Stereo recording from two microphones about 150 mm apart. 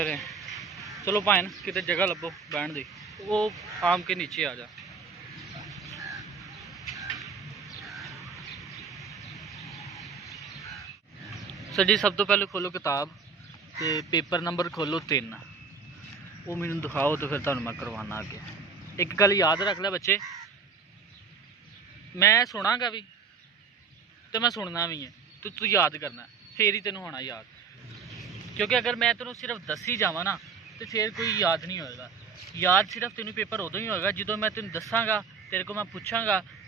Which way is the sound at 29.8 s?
20° left (ahead or behind).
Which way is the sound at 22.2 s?
20° left (ahead or behind).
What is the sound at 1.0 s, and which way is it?
A man's voice, 15° left (ahead or behind).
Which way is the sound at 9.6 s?
Centre (ahead or behind).